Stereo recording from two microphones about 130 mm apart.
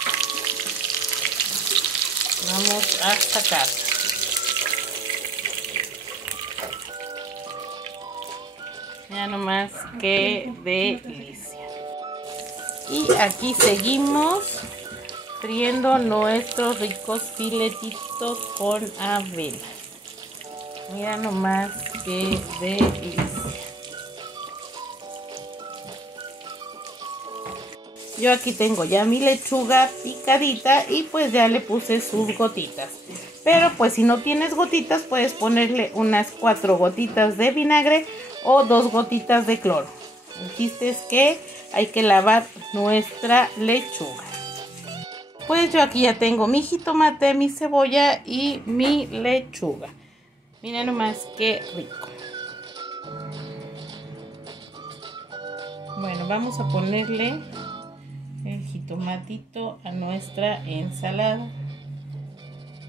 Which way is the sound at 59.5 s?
60° right (ahead or behind).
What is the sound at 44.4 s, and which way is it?
Music, 30° right (ahead or behind).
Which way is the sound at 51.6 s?
40° right (ahead or behind).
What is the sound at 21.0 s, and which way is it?
Speech, 10° left (ahead or behind).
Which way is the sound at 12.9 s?
10° left (ahead or behind).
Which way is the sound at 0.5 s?
20° right (ahead or behind).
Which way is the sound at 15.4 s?
10° left (ahead or behind).